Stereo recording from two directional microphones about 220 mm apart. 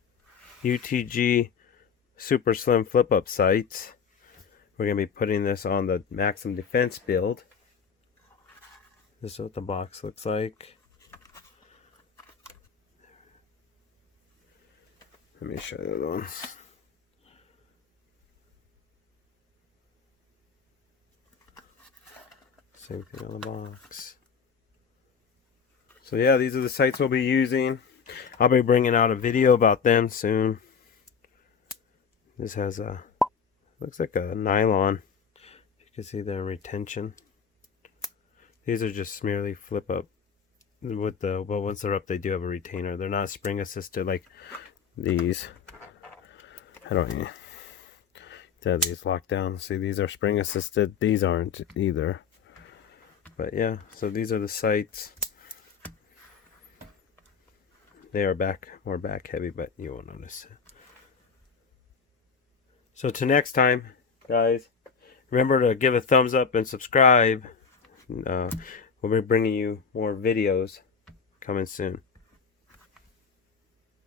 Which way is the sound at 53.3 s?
40° left (ahead or behind).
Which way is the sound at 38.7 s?
35° left (ahead or behind).